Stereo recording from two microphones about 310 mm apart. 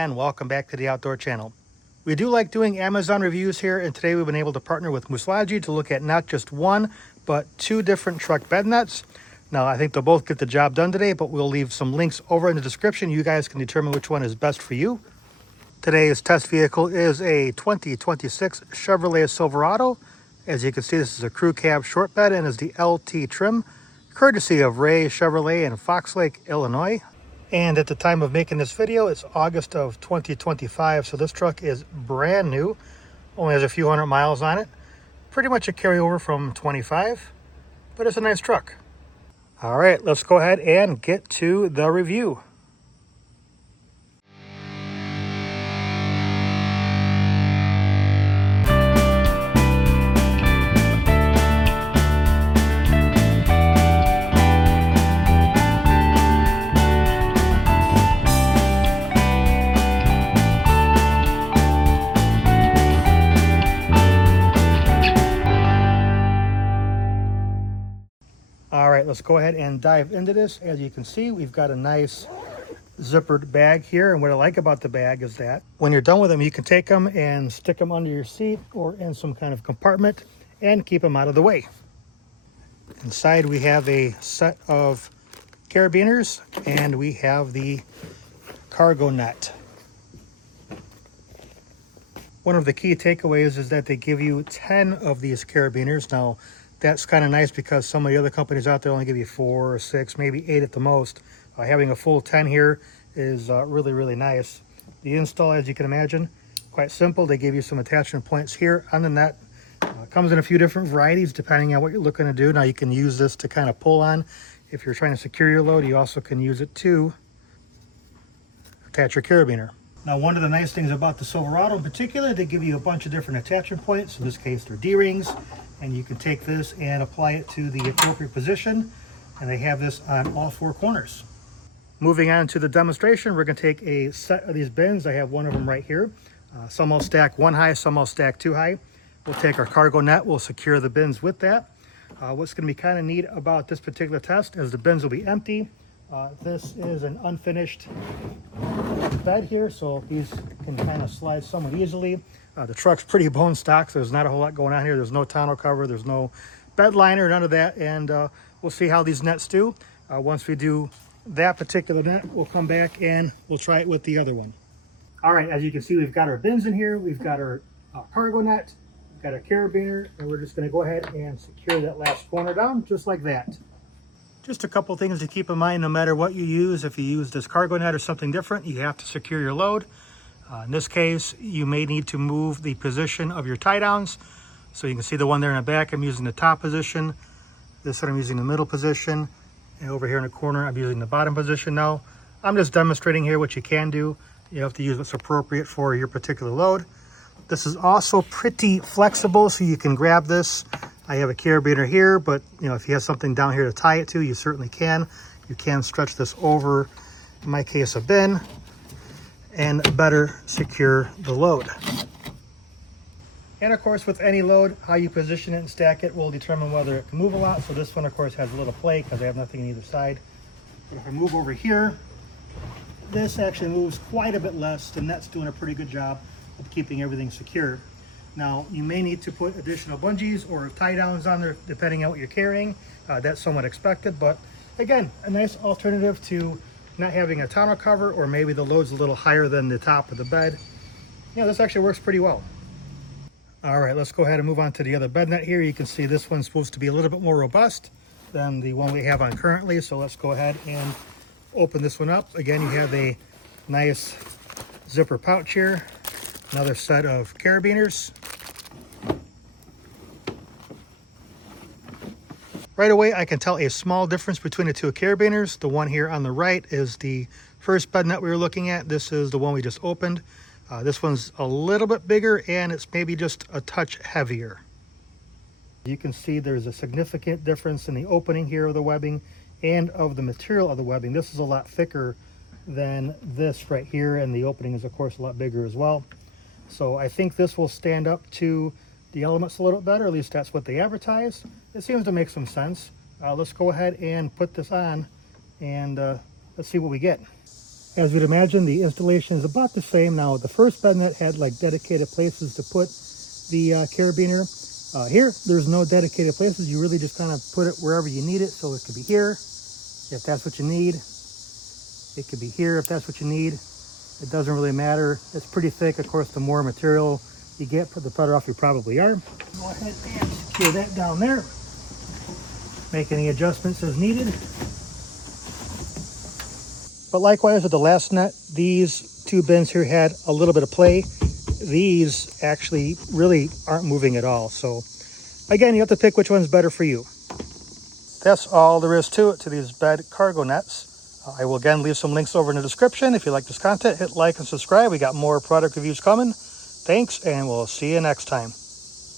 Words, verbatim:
And welcome back to the Outdoor Channel. We do like doing Amazon reviews here, and today we've been able to partner with Mooslogy to look at not just one, but two different truck bed nets. Now, I think they'll both get the job done today, but we'll leave some links over in the description. You guys can determine which one is best for you. Today's test vehicle is a twenty twenty-six Chevrolet Silverado. As you can see, this is a crew cab short bed and is the L T trim, courtesy of Ray Chevrolet in Fox Lake, Illinois. And at the time of making this video, it's August of twenty twenty-five, so this truck is brand new. Only has a few hundred miles on it. Pretty much a carryover from twenty-five, but it's a nice truck. All right, let's go ahead and get to the review. All right, let's go ahead and dive into this. As you can see, we've got a nice zippered bag here. And what I like about the bag is that when you're done with them, you can take them and stick them under your seat or in some kind of compartment and keep them out of the way. Inside, we have a set of carabiners and we have the cargo net. One of the key takeaways is that they give you ten of these carabiners. Now, that's kind of nice because some of the other companies out there only give you four or six, maybe eight at the most. Uh, having a full ten here is uh, really, really nice. The install, as you can imagine, quite simple. They give you some attachment points here on the net. Uh, comes in a few different varieties depending on what you're looking to do. Now you can use this to kind of pull on. If you're trying to secure your load, you also can use it to attach your carabiner. Now, one of the nice things about the Silverado in particular, they give you a bunch of different attachment points. In this case, they're D-rings. And you can take this and apply it to the appropriate position. And they have this on all four corners. Moving on to the demonstration, we're going to take a set of these bins. I have one of them right here. Uh, some I'll stack one high, some I'll stack two high. We'll take our cargo net, we'll secure the bins with that. Uh, what's going to be kind of neat about this particular test is the bins will be empty. Uh, this is an unfinished bed here, so these can kind of slide somewhat easily. Uh, the truck's pretty bone stock, so there's not a whole lot going on here. There's no tonneau cover, there's no bed liner, none of that, and uh, we'll see how these nets do. Uh, once we do that particular net, we'll come back and we'll try it with the other one. All right, as you can see, we've got our bins in here, we've got our uh, cargo net, we've got our carabiner, and we're just going to go ahead and secure that last corner down, just like that. Just a couple things to keep in mind, no matter what you use. If you use this cargo net or something different, you have to secure your load. Uh, in this case, you may need to move the position of your tie downs. So you can see the one there in the back, I'm using the top position. This one I'm using the middle position. And over here in the corner, I'm using the bottom position now. I'm just demonstrating here what you can do. You have to use what's appropriate for your particular load. This is also pretty flexible, so you can grab this. I have a carabiner here, but you know, if you have something down here to tie it to, you certainly can. You can stretch this over, in my case, a bin, and better secure the load. And of course, with any load, how you position it and stack it will determine whether it can move a lot. So this one, of course, has a little play because I have nothing on either side. But if I move over here, this actually moves quite a bit less, and that's doing a pretty good job of keeping everything secure. Now, you may need to put additional bungees or tie downs on there depending on what you're carrying. Uh, that's somewhat expected, but again, a nice alternative to not having a tonneau cover, or maybe the load's a little higher than the top of the bed. Yeah, this actually works pretty well. All right, let's go ahead and move on to the other bed net here. You can see this one's supposed to be a little bit more robust than the one we have on currently. So let's go ahead and open this one up. Again, you have a nice zipper pouch here. Another set of carabiners. Right away, I can tell a small difference between the two carabiners. The one here on the right is the first bed net we were looking at. This is the one we just opened. Uh, this one's a little bit bigger, and it's maybe just a touch heavier. You can see there's a significant difference in the opening here of the webbing and of the material of the webbing. This is a lot thicker than this right here, and the opening is, of course, a lot bigger as well. So I think this will stand up to the elements a little bit better. At least that's what they advertise. It seems to make some sense. Uh, let's go ahead and put this on, and uh, let's see what we get. As you'd imagine, the installation is about the same. Now, the first bed net had like dedicated places to put the uh, carabiner. Uh, here, there's no dedicated places. You really just kind of put it wherever you need it. So it could be here, if that's what you need. It could be here, if that's what you need. It doesn't really matter. It's pretty thick. Of course, the more material you get, the better off you probably are. Go ahead and secure that down there. Make any adjustments as needed. But likewise with the last net, these two bins here had a little bit of play. These actually really aren't moving at all. So again, you have to pick which one's better for you. That's all there is to it, to these bed cargo nets. Uh, I will again leave some links over in the description. If you like this content, hit like and subscribe. We got more product reviews coming. Thanks, and we'll see you next time.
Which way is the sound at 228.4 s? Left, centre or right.
Left.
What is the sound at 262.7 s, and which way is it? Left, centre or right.
Speech, centre.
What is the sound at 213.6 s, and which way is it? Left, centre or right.
Speech, left.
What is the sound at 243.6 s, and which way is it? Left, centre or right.
A man's voice, left.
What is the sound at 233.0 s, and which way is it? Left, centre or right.
A man's voice, left.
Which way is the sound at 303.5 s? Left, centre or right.
Centre.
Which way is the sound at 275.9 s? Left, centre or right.
Left.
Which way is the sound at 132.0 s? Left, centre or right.
Left.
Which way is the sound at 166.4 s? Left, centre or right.
Right.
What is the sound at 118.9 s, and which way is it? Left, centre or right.
Speech, left.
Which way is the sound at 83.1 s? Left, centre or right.
Left.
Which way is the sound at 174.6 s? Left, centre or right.
Centre.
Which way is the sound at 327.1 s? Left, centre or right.
Centre.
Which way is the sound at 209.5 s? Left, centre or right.
Centre.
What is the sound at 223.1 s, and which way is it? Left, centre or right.
Speech, left.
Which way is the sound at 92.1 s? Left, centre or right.
Left.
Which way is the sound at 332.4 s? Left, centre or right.
Centre.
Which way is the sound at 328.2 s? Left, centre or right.
Centre.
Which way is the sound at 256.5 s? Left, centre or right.
Left.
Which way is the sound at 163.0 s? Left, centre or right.
Right.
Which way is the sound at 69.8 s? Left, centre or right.
Left.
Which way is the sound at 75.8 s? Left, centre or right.
Centre.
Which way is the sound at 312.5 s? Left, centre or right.
Centre.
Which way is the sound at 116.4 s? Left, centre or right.
Left.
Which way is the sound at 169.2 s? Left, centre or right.
Right.